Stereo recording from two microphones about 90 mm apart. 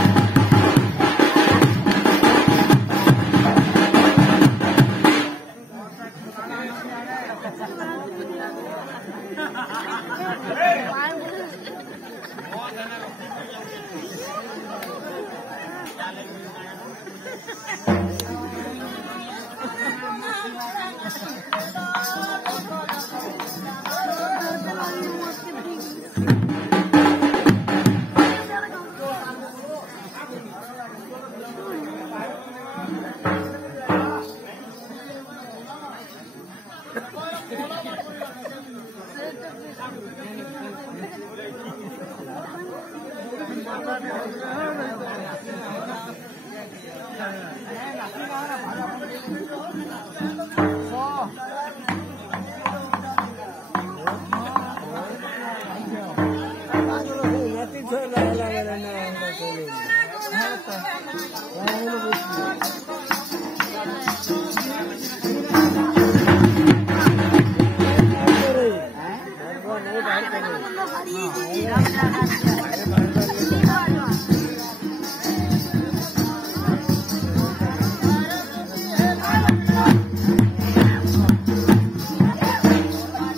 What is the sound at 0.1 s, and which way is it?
Music, 20° left (ahead or behind).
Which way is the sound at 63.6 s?
5° left (ahead or behind).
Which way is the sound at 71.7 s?
Centre (ahead or behind).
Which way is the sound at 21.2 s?
20° left (ahead or behind).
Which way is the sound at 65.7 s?
Centre (ahead or behind).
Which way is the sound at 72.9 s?
10° left (ahead or behind).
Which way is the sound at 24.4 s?
15° left (ahead or behind).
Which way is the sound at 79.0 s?
5° left (ahead or behind).